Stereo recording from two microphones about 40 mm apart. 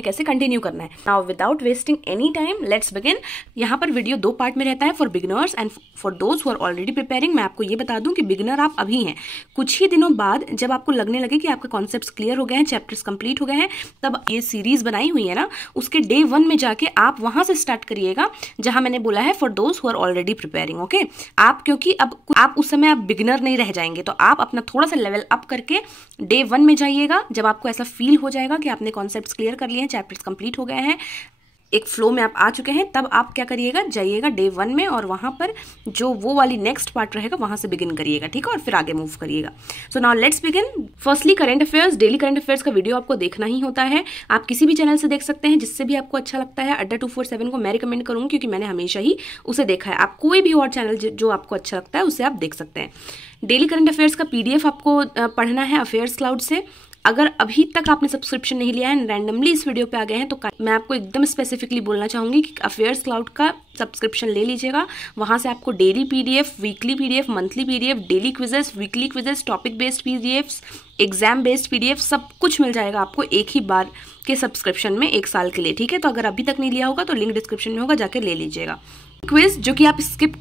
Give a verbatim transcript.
कैसे कंटिन्यू करना है। Now without wasting any time let's begin. यहाँ पर वीडियो दो पार्ट में रहता है, for beginners and for those who are already preparing. मैं आपको ये बता दूं कि बिगिनर आप अभी हैं, कुछ ही दिनों बाद जब आपको लगने लगे कि आपके कॉन्सेप्ट्स क्लियर हो गए हैं, चैप्टर्स कंप्लीट हो गए हैं, तब ये सीरीज बनाई हुई है ना, उसके डे वन में जाके आप वहां से स्टार्ट करिएगा जहां मैंने बोला है for those who are already preparing. Okay, आप क्योंकि अब आप उस समय आप बिगिनर नहीं रह जाएंगे, तो आप अपना थोड़ा सा लेवल अप करके डे वन में जाइएगा। जब आपको ऐसा फील हो जाएगा कि आपने कॉन्सेप्ट्स क्लियर कर लिए हैं, चैप्टर्स कंप्लीट हो गए हैं, एक फ्लो में आप आ चुके हैं, तब आप क्या करिएगा, जाइएगा डे वन में और वहां पर जो वो वाली नेक्स्ट पार्ट रहेगा वहां से बिगिन करिएगा, ठीक है, और फिर आगे मूव करिएगा। So now let's begin. Firstly current affairs, daily current affairs का वीडियो आपको देखना ही होता है। आप किसी भी चैनल से देख सकते हैं, जिससे भी आपको अच्छा लगता है। अड्डा टू फोर सेवन को मैं रिकमेंड करूंगी क्योंकि मैंने हमेशा ही उसे देखा है। आप कोई भी और चैनल जो आपको अच्छा लगता है उसे आप देख सकते हैं। डेली करंट अफेयर्स का पीडीएफ आपको पढ़ना है अफेयर्स क्लाउड से। अगर अभी तक आपने सब्सक्रिप्शन नहीं लिया है, रैंडमली इस वीडियो पे आ गए हैं, तो मैं आपको एकदम स्पेसिफिकली बोलना चाहूंगी कि अफेयर्स क्लाउड का सब्सक्रिप्शन ले लीजिएगा। वहां से आपको daily PDF, weekly PDF, monthly PDF, daily quizzes, weekly quizzes, topic based PDFs, exam based PDF, सब कुछ मिल जाएगा आपको एक ही बार के सब्सक्रिप्शन में एक साल के लिए, ठीक है। तो अगर अभी तक नहीं लिया होगा तो लिंक डिस्क्रिप्शन में होगा, जाकर ले लीजिएगा। क्विज जो कि आप स्किप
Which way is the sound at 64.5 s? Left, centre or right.
Left.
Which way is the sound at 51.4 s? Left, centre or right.
Centre.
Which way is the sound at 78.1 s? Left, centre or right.
Left.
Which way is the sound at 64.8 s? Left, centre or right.
Centre.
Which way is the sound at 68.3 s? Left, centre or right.
Centre.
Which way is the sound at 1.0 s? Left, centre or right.
Left.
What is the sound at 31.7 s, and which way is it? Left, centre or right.
A woman's voice, left.